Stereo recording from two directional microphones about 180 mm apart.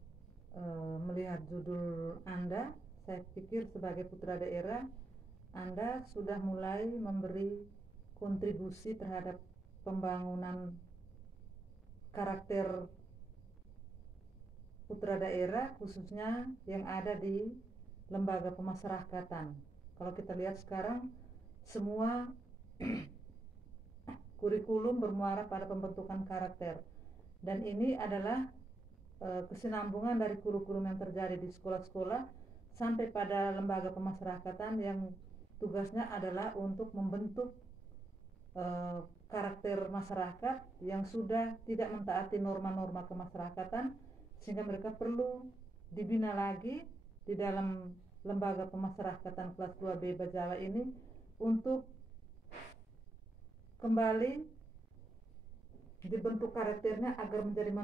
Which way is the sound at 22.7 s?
20° left (ahead or behind).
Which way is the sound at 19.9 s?
15° left (ahead or behind).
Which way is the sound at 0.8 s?
15° left (ahead or behind).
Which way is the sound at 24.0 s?
15° left (ahead or behind).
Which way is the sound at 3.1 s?
15° left (ahead or behind).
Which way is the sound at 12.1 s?
15° left (ahead or behind).